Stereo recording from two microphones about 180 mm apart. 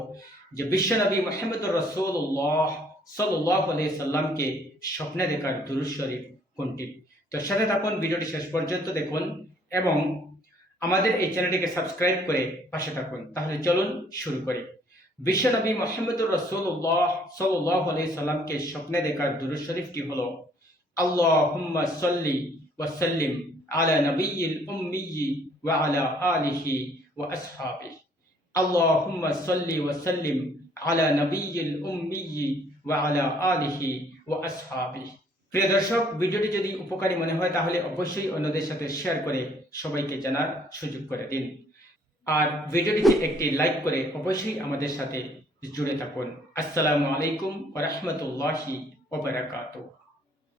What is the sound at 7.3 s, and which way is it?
Speech, 20° left (ahead or behind).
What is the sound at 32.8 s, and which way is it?
Speech, 15° left (ahead or behind).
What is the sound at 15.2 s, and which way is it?
Speech, 15° left (ahead or behind).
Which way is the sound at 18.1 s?
15° left (ahead or behind).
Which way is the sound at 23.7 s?
20° left (ahead or behind).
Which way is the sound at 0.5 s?
15° left (ahead or behind).